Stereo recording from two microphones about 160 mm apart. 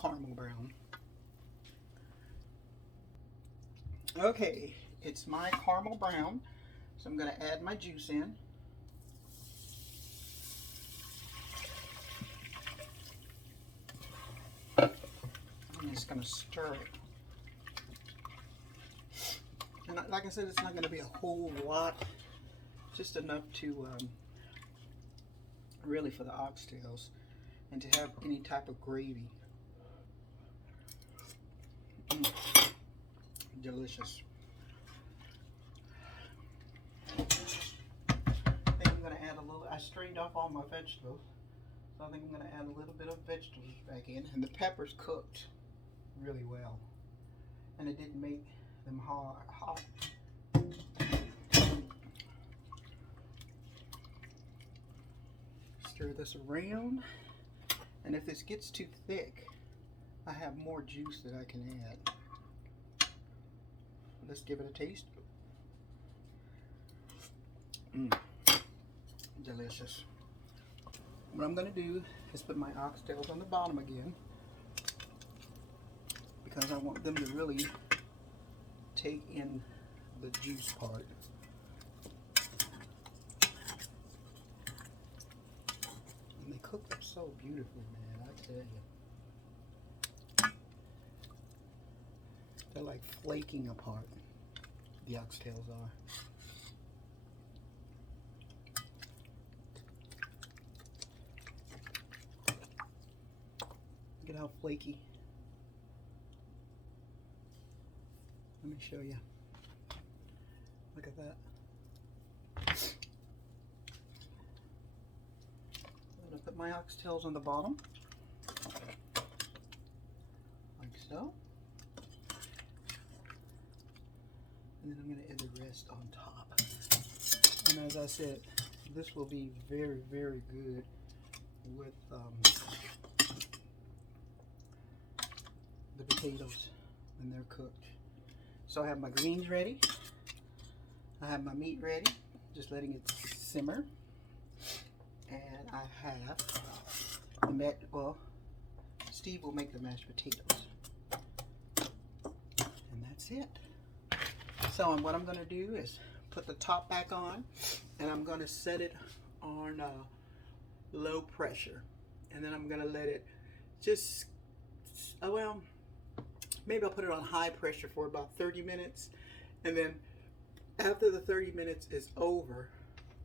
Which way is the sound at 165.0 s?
15° right (ahead or behind).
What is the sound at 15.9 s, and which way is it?
Speech, centre (ahead or behind).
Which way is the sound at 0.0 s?
10° right (ahead or behind).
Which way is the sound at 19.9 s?
5° right (ahead or behind).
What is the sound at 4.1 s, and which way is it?
Speech, 20° right (ahead or behind).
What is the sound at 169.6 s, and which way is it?
Speech, 15° right (ahead or behind).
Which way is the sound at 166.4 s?
15° right (ahead or behind).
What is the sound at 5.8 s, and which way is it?
Speech, centre (ahead or behind).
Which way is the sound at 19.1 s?
Centre (ahead or behind).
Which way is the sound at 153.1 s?
20° right (ahead or behind).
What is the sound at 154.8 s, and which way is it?
Speech, 20° right (ahead or behind).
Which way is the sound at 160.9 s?
15° right (ahead or behind).